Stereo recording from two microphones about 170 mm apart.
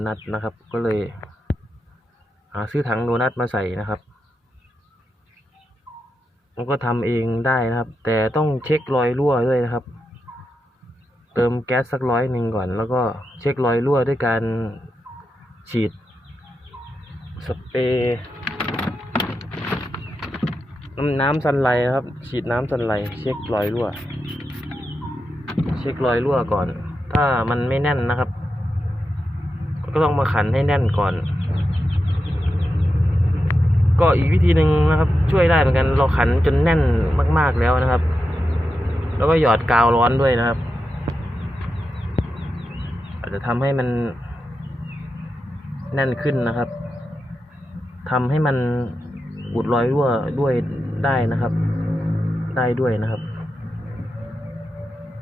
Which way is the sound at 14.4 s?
15° left (ahead or behind).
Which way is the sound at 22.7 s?
20° left (ahead or behind).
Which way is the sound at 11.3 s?
15° left (ahead or behind).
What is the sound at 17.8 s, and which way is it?
Speech, 30° left (ahead or behind).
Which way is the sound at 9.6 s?
15° left (ahead or behind).